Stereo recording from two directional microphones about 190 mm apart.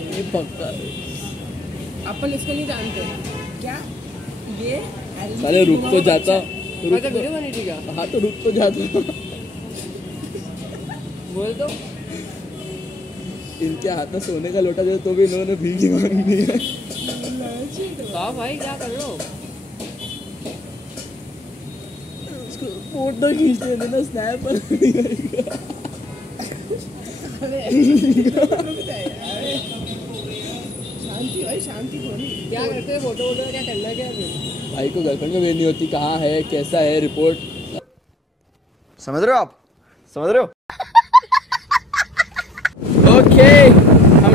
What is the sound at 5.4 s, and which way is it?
Speech, 15° left (ahead or behind).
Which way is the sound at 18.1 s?
5° left (ahead or behind).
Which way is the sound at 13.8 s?
15° left (ahead or behind).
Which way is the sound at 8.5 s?
15° left (ahead or behind).